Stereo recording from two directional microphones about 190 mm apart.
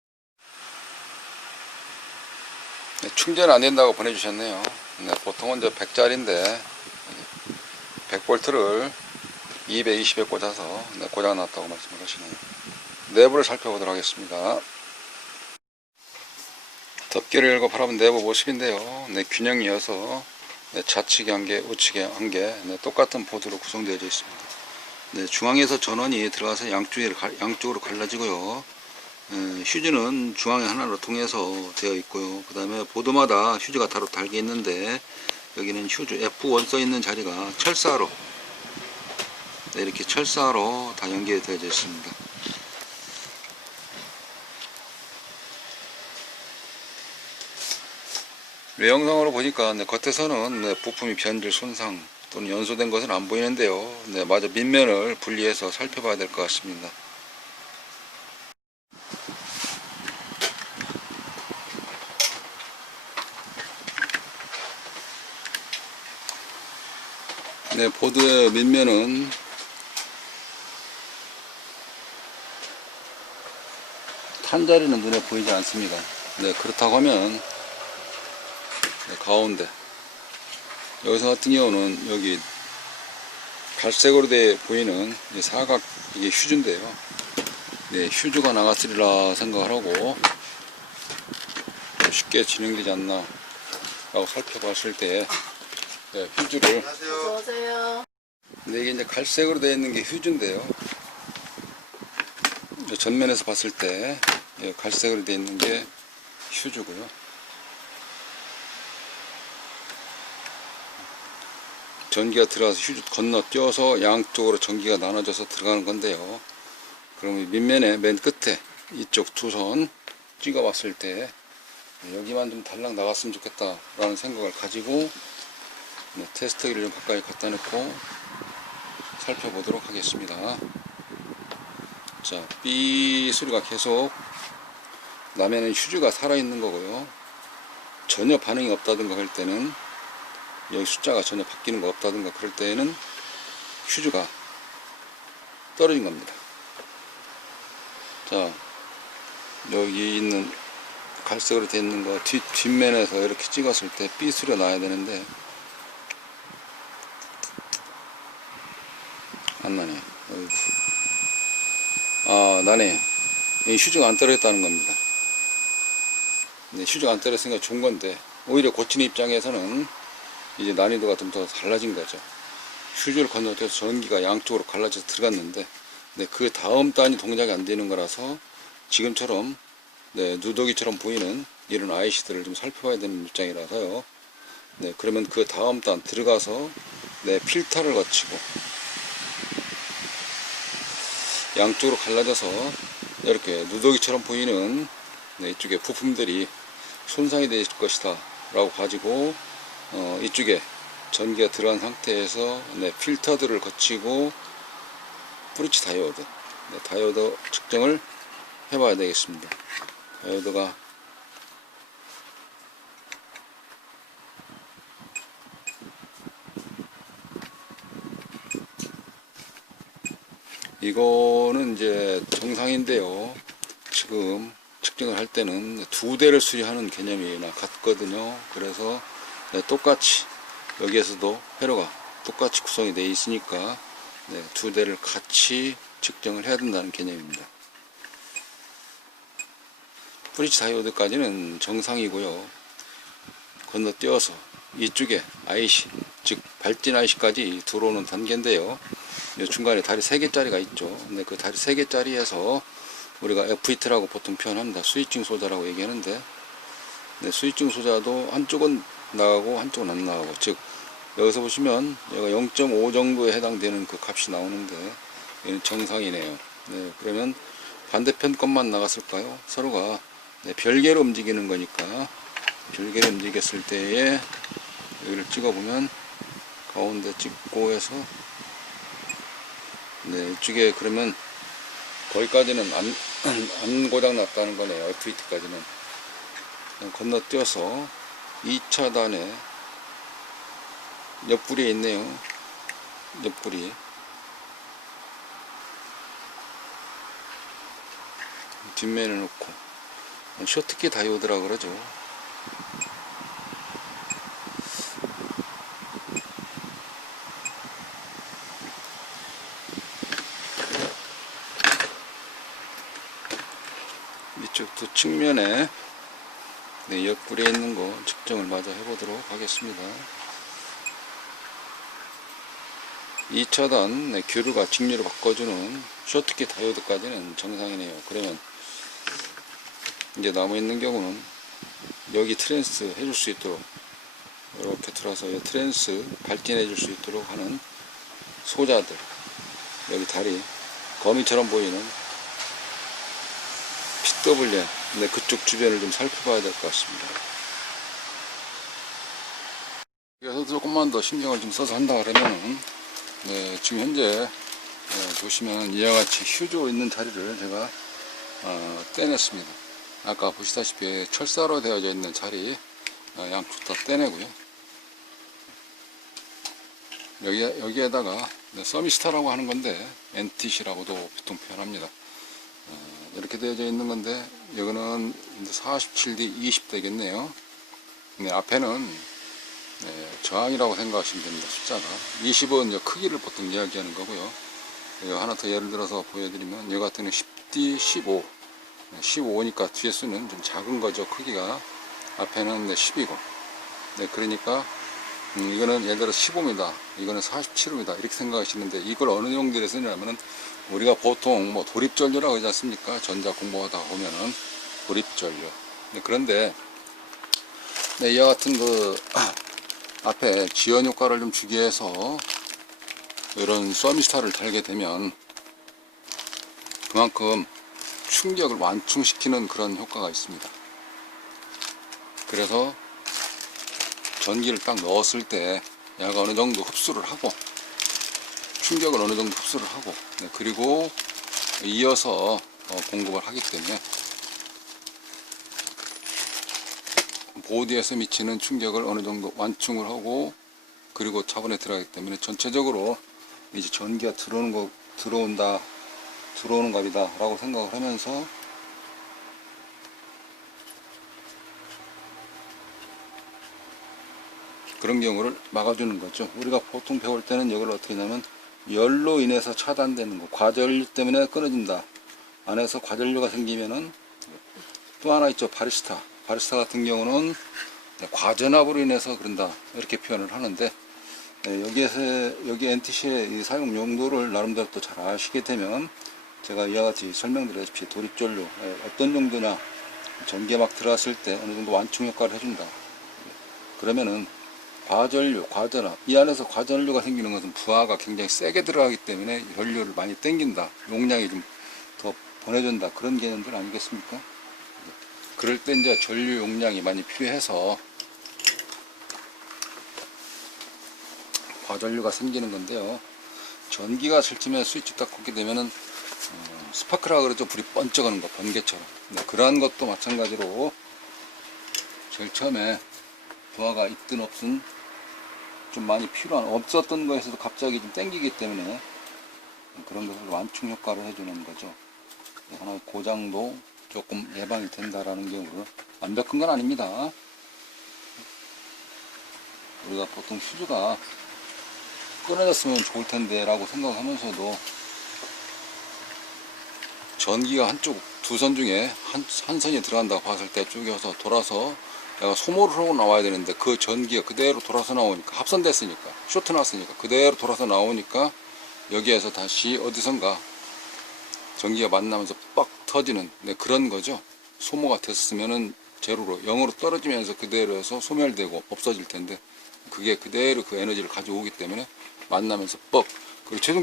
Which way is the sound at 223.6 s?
40° left (ahead or behind).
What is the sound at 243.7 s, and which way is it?
Speech, 40° left (ahead or behind).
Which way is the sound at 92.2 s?
35° left (ahead or behind).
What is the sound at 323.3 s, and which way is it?
Speech, 40° left (ahead or behind).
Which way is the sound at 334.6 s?
35° left (ahead or behind).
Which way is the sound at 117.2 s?
40° left (ahead or behind).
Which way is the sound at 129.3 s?
40° left (ahead or behind).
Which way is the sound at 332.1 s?
40° left (ahead or behind).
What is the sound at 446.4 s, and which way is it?
Speech, 40° left (ahead or behind).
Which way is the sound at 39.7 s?
Centre (ahead or behind).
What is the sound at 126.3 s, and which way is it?
Speech, 40° left (ahead or behind).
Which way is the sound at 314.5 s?
40° left (ahead or behind).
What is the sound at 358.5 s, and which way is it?
Speech, 40° left (ahead or behind).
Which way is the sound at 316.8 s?
40° left (ahead or behind).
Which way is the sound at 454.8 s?
45° left (ahead or behind).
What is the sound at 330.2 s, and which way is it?
Speech, 40° left (ahead or behind).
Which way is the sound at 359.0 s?
30° left (ahead or behind).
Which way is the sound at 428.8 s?
30° left (ahead or behind).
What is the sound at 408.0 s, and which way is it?
Speech, 45° left (ahead or behind).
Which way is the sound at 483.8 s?
40° left (ahead or behind).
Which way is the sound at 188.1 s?
40° left (ahead or behind).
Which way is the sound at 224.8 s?
40° left (ahead or behind).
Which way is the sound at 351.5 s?
50° left (ahead or behind).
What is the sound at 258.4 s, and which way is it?
Speech, 40° left (ahead or behind).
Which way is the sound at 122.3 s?
40° left (ahead or behind).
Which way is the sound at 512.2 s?
50° left (ahead or behind).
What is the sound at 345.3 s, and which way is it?
Speech, 40° left (ahead or behind).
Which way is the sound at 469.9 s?
45° left (ahead or behind).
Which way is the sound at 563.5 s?
40° left (ahead or behind).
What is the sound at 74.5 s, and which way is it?
Speech, 45° left (ahead or behind).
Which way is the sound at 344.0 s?
35° left (ahead or behind).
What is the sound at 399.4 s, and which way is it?
Speech, 35° left (ahead or behind).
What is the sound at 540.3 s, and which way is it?
Speech, 35° left (ahead or behind).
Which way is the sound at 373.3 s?
25° left (ahead or behind).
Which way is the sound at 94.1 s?
40° left (ahead or behind).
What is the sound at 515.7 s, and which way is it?
Speech, 35° left (ahead or behind).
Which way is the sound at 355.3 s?
40° left (ahead or behind).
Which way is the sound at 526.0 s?
30° left (ahead or behind).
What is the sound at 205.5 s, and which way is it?
Speech, 35° left (ahead or behind).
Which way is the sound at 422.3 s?
40° left (ahead or behind).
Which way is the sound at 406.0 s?
40° left (ahead or behind).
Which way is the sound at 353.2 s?
30° left (ahead or behind).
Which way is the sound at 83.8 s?
35° left (ahead or behind).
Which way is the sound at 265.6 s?
40° left (ahead or behind).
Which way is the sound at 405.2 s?
25° left (ahead or behind).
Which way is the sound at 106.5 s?
35° left (ahead or behind).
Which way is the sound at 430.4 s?
35° left (ahead or behind).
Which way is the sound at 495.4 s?
50° left (ahead or behind).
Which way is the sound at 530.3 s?
30° left (ahead or behind).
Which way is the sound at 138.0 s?
40° left (ahead or behind).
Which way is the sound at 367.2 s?
25° left (ahead or behind).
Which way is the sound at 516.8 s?
35° left (ahead or behind).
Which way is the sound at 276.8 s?
45° left (ahead or behind).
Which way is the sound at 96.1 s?
25° left (ahead or behind).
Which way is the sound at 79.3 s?
40° left (ahead or behind).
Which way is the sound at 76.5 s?
45° left (ahead or behind).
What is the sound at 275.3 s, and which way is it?
Speech, 45° left (ahead or behind).